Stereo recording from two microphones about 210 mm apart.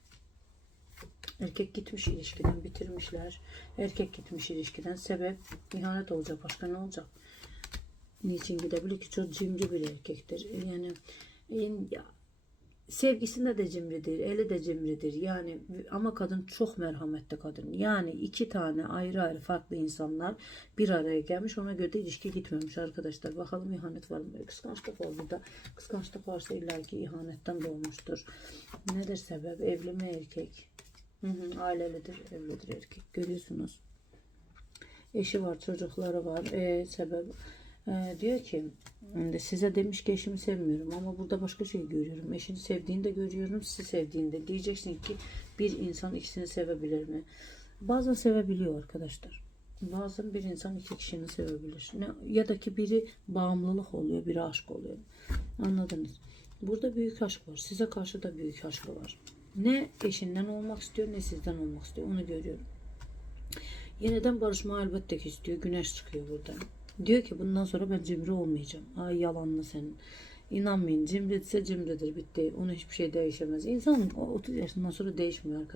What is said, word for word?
Erkek gitmiş ilişkiden, bitirmişler. Erkek gitmiş ilişkiden. Sebep ihanet olacak. Başka ne olacak? Niçin gidebilir ki? Çok cimri bir erkektir. Yani ya, sevgisinde de cimridir, eli de cimridir. Yani ama kadın çok merhametli kadın. Yani iki tane ayrı ayrı farklı insanlar bir araya gelmiş. Ona göre de ilişki gitmemiş arkadaşlar. Bakalım ihanet var mı? Kıskançlık var burada. Kıskançlık varsa illaki ihanetten doğmuştur. Nedir sebep? Evli mi erkek? Hı hı, ailelidir, evlidir erkek. Görüyorsunuz. Eşi var, çocukları var. E, sebep e, diyor ki size demiş ki eşimi sevmiyorum ama burada başka şey görüyorum. Eşini sevdiğini de görüyorum, sizi sevdiğini de. Diyeceksin ki bir insan ikisini sevebilir mi? Bazen sevebiliyor arkadaşlar. Bazen bir insan iki kişini sevebilir. Ne, ya da ki biri bağımlılık oluyor, biri aşk oluyor. Anladınız? Burada büyük aşk var. Size karşı da büyük aşk var. Ne eşinden olmak istiyor ne sizden olmak istiyor. Onu görüyorum. Yeniden barışma elbette ki istiyor. Güneş çıkıyor burada. Diyor ki bundan sonra ben cimri olmayacağım. Ay yalanlı senin. İnanmayın. Cimri ise cimridir. Bitti. Onu hiçbir şey değişemez. İnsan otuz yaşından sonra değişmiyor arkadaşlar.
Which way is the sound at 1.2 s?
15° left (ahead or behind).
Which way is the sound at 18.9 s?
15° left (ahead or behind).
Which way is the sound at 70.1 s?
15° left (ahead or behind).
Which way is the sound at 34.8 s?
15° left (ahead or behind).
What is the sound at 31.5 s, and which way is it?
Speech, 15° left (ahead or behind).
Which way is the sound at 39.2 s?
15° left (ahead or behind).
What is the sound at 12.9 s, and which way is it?
Speech, 15° left (ahead or behind).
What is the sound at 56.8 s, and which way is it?
Speech, 20° left (ahead or behind).